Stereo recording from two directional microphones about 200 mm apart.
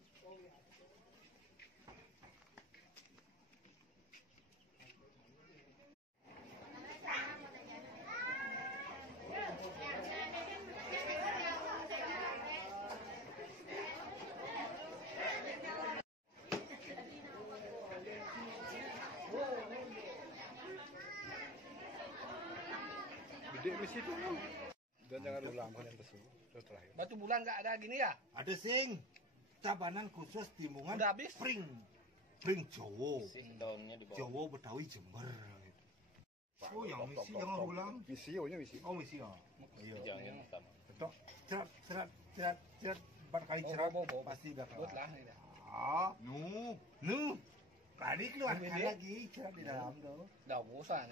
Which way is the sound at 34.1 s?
15° right (ahead or behind).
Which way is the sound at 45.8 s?
15° right (ahead or behind).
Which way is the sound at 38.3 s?
Centre (ahead or behind).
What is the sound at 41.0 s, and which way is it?
A man's voice, 20° right (ahead or behind).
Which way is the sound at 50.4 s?
40° right (ahead or behind).